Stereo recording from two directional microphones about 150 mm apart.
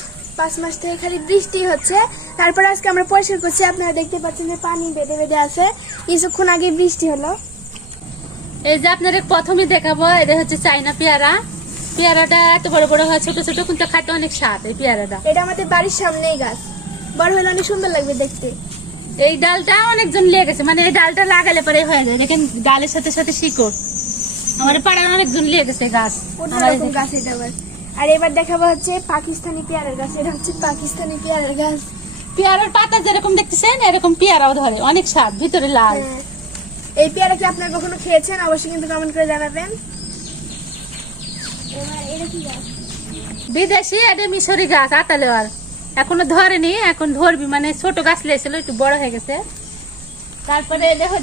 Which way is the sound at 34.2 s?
35° left (ahead or behind).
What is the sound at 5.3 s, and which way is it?
Speech, 30° left (ahead or behind).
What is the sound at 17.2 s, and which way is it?
A woman's voice, 25° left (ahead or behind).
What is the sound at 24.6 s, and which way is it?
Speech, 50° left (ahead or behind).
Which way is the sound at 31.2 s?
25° left (ahead or behind).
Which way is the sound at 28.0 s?
15° left (ahead or behind).